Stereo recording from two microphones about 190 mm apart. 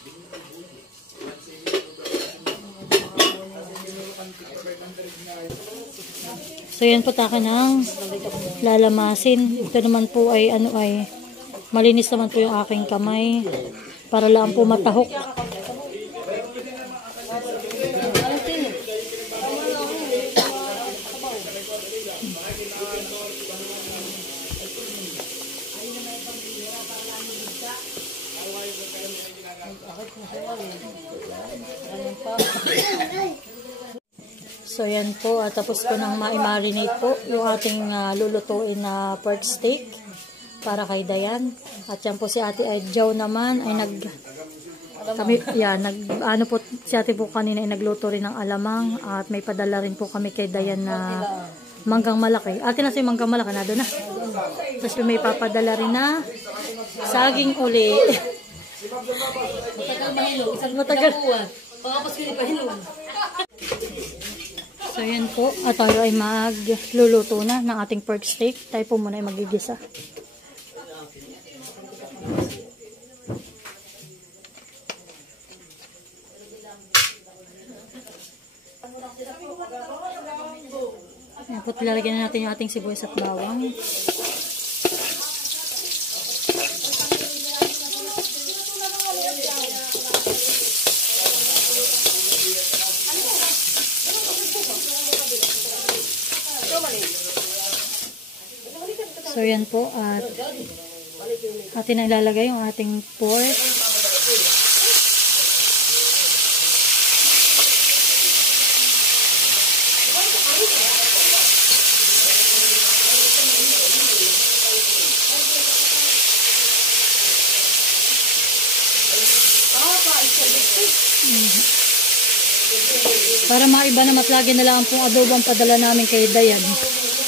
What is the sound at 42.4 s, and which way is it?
Speech, 20° left (ahead or behind).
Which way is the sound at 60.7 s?
20° left (ahead or behind).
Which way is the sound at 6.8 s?
35° left (ahead or behind).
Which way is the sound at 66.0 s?
5° left (ahead or behind).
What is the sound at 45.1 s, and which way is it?
Speech, 15° left (ahead or behind).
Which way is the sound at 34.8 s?
20° left (ahead or behind).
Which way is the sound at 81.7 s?
50° left (ahead or behind).